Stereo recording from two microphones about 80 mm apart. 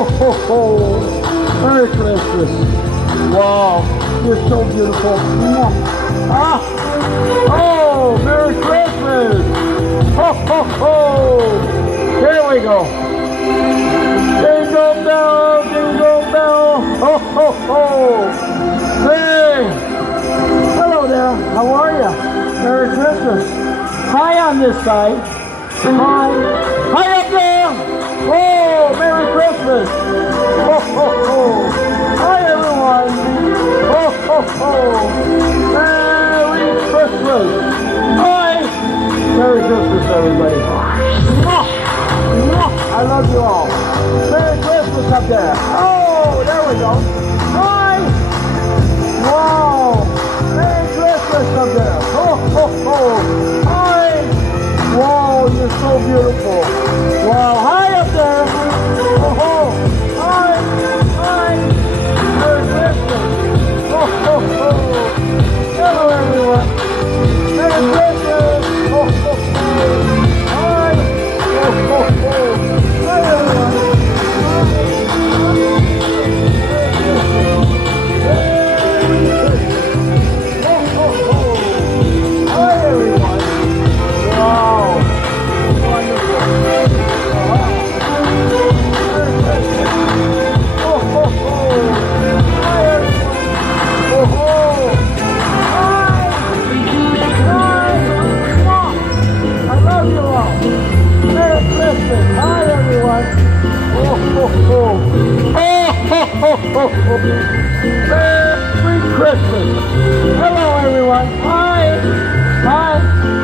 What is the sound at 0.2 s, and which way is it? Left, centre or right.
Speech, left.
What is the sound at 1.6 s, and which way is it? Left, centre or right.
Speech, left.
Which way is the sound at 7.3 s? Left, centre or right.
Centre.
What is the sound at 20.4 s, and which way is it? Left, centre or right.
Jingle bell, left.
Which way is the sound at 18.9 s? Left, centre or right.
Left.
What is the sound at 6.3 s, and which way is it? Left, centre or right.
Speech, left.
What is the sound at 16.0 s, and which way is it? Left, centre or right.
Jingle bell, left.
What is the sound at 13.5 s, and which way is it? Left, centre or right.
Music, centre.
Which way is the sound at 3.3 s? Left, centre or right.
Left.